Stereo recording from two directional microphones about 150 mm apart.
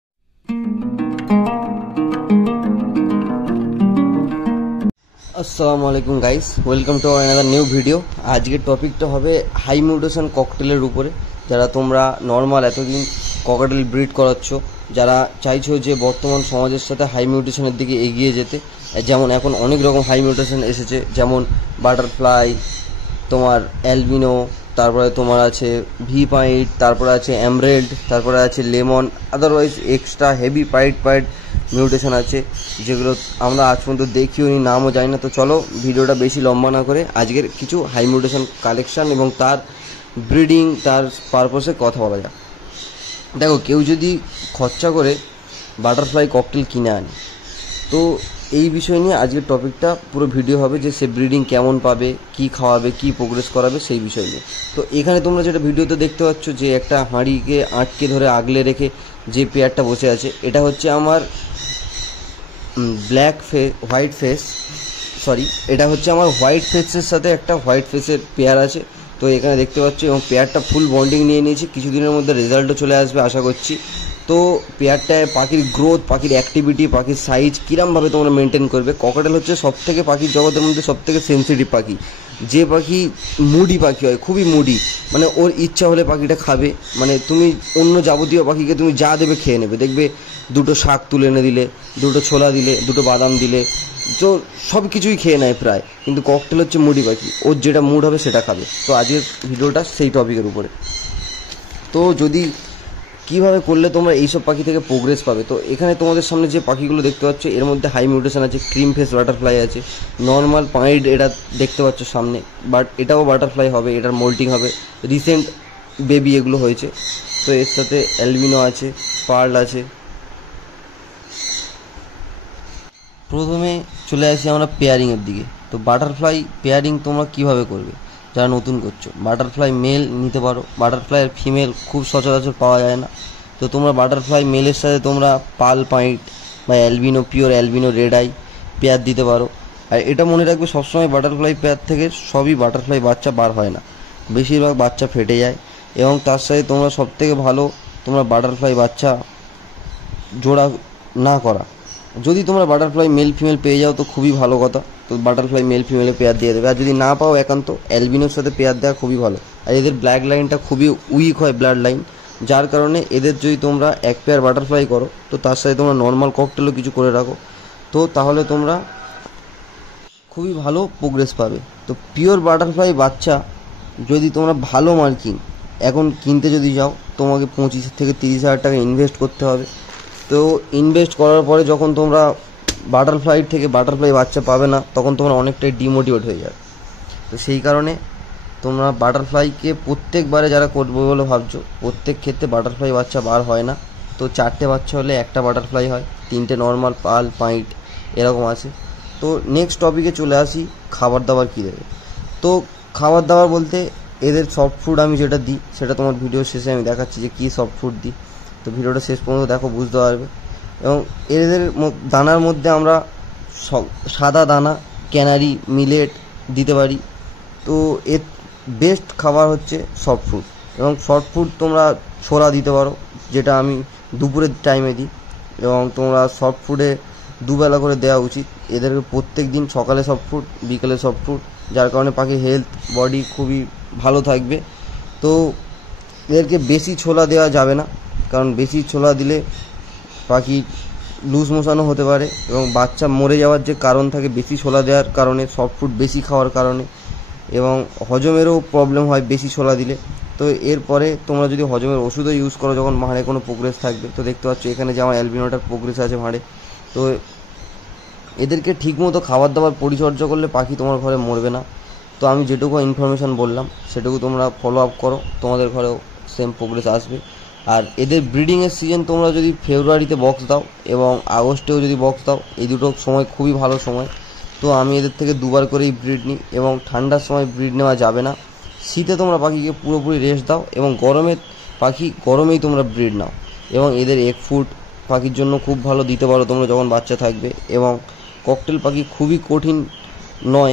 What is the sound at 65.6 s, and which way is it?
Speech, 55° left (ahead or behind).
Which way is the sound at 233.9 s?
45° left (ahead or behind).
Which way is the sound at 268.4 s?
40° left (ahead or behind).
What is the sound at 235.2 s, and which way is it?
A man's voice, 30° left (ahead or behind).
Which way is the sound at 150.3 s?
40° left (ahead or behind).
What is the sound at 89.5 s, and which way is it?
A man's voice, 55° left (ahead or behind).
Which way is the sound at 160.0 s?
50° left (ahead or behind).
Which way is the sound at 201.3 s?
25° left (ahead or behind).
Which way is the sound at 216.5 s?
35° left (ahead or behind).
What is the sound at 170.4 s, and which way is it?
Speech, 35° left (ahead or behind).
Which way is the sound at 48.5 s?
45° left (ahead or behind).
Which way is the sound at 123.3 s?
45° left (ahead or behind).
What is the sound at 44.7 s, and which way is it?
A man's voice, 35° left (ahead or behind).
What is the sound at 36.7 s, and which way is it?
Speech, 70° left (ahead or behind).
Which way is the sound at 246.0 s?
25° left (ahead or behind).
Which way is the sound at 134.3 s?
45° left (ahead or behind).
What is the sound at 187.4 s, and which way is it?
A man's voice, 20° left (ahead or behind).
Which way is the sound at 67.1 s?
45° left (ahead or behind).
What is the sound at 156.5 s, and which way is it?
Speech, 20° left (ahead or behind).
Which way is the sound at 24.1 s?
25° left (ahead or behind).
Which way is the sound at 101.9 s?
35° left (ahead or behind).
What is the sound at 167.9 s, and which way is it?
Speech, 30° left (ahead or behind).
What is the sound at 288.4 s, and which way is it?
A man's voice, 40° left (ahead or behind).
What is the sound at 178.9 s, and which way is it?
A man's voice, 15° left (ahead or behind).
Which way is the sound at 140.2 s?
40° left (ahead or behind).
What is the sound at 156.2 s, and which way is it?
A man's voice, 15° left (ahead or behind).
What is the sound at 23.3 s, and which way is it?
Speech, 35° left (ahead or behind).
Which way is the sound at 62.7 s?
45° left (ahead or behind).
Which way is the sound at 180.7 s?
35° left (ahead or behind).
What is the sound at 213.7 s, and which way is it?
A man's voice, 30° left (ahead or behind).